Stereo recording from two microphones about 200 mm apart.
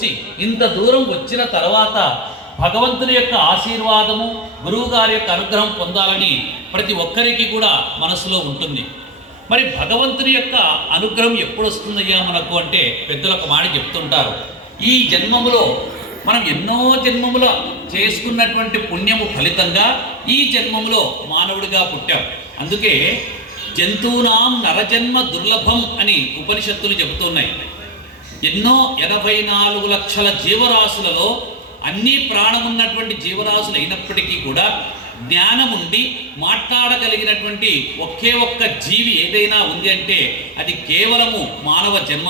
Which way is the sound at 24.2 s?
55° left (ahead or behind).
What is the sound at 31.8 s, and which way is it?
A man's voice, 55° left (ahead or behind).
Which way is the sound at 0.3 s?
50° left (ahead or behind).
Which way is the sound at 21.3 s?
60° left (ahead or behind).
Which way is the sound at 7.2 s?
30° right (ahead or behind).